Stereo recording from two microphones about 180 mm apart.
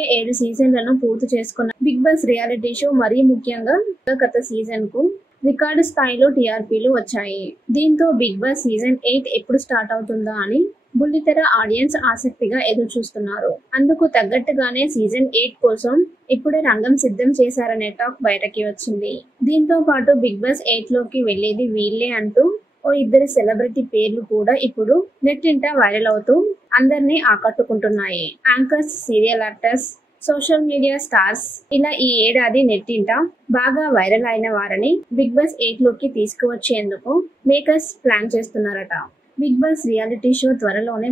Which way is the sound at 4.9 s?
30° left (ahead or behind).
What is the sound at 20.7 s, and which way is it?
A woman's voice, 10° left (ahead or behind).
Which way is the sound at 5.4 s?
10° left (ahead or behind).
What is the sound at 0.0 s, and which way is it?
Speech, 10° left (ahead or behind).